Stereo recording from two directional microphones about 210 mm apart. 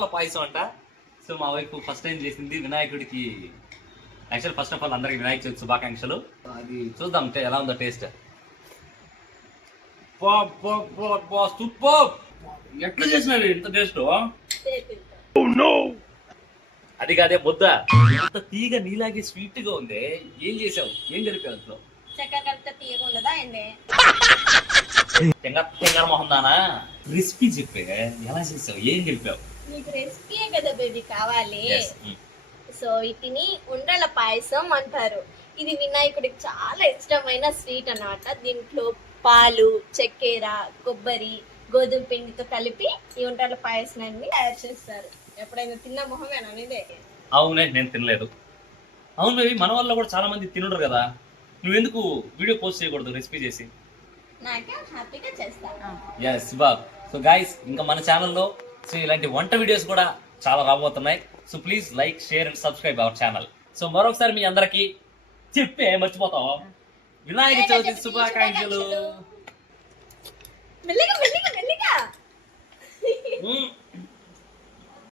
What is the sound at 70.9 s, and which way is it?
Speech, 20° right (ahead or behind).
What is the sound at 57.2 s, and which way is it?
Speech, 20° right (ahead or behind).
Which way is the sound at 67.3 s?
20° right (ahead or behind).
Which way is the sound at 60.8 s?
20° right (ahead or behind).